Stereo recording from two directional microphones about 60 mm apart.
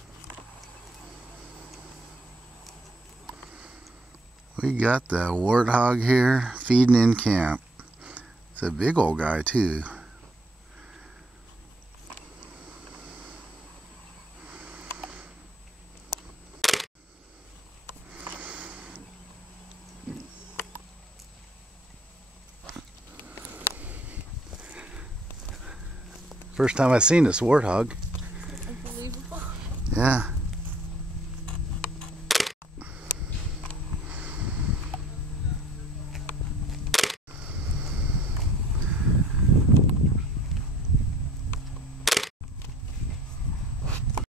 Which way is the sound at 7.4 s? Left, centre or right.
Right.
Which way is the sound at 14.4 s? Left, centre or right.
Right.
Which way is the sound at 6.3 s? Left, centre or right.
Right.